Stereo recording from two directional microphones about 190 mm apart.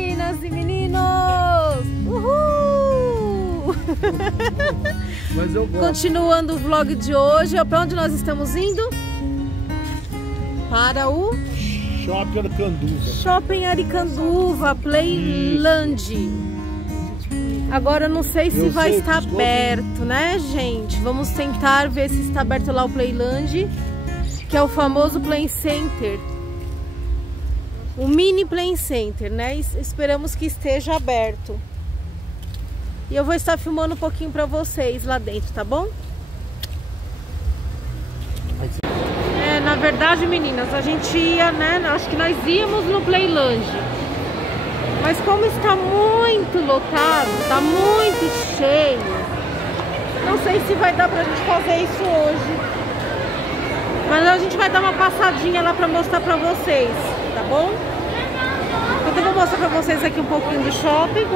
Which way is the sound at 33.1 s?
5° left (ahead or behind).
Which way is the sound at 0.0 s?
5° left (ahead or behind).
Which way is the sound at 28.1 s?
5° left (ahead or behind).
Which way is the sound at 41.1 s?
15° left (ahead or behind).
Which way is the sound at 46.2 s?
10° left (ahead or behind).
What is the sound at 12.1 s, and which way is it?
Speech, 35° right (ahead or behind).